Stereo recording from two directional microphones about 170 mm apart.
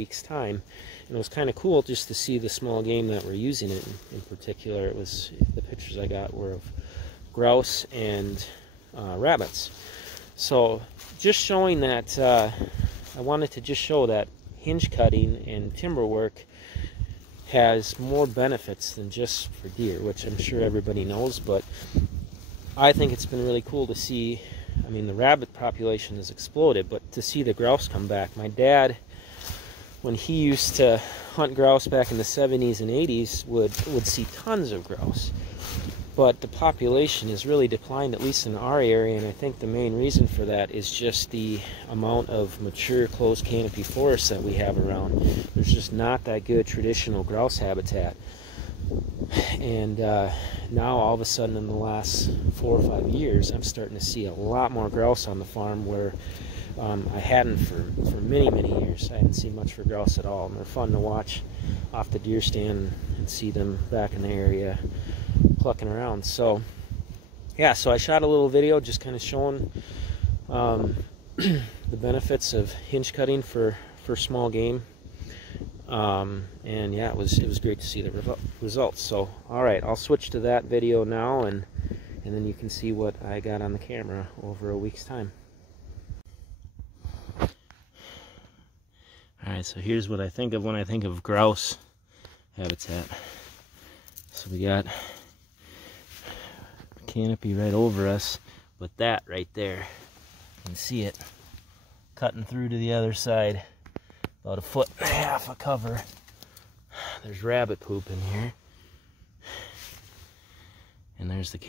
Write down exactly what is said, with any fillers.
week's time, and it was kind of cool just to see the small game that were using it. In particular, it was the pictures I got were of grouse and uh, rabbits. So just showing that, uh, I wanted to just show that hinge cutting and timber work has more benefits than just for deer, which I'm sure everybody knows, but I think it's been really cool to see. I mean, the rabbit population has exploded, but to see the grouse come back. My dad, when he used to hunt grouse back in the seventies and eighties, would, would see tons of grouse. But the population has really declined, at least in our area, and I think the main reason for that is just the amount of mature closed canopy forests that we have around. There's just not that good traditional grouse habitat. And uh, now all of a sudden in the last four or five years, I'm starting to see a lot more grouse on the farm where um, I hadn't for, for many, many years. I hadn't seen much for grouse at all, and they're fun to watch off the deer stand and see them back in the area plucking around. So yeah, so I shot a little video just kind of showing um, the benefits of hinge cutting for, for small game. Um, and yeah, it was it was great to see the re results. So all right, I'll switch to that video now, and and then you can see what I got on the camera over a week's time. All right, so here's what I think of when I think of grouse habitat. So we got canopy right over us, but that right there, you can see it cutting through to the other side. About a foot and a half of cover. There's rabbit poop in here. And there's the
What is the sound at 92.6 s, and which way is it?
Speech, 35° left (ahead or behind).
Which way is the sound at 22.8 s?
20° left (ahead or behind).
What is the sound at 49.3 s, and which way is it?
Speech, 25° left (ahead or behind).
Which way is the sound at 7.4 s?
25° left (ahead or behind).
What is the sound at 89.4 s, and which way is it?
Speech, 5° left (ahead or behind).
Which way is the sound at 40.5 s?
40° left (ahead or behind).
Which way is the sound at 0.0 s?
20° left (ahead or behind).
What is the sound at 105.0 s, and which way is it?
Speech, 20° right (ahead or behind).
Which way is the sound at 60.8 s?
15° left (ahead or behind).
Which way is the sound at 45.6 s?
20° left (ahead or behind).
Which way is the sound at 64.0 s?
15° left (ahead or behind).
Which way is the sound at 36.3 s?
30° left (ahead or behind).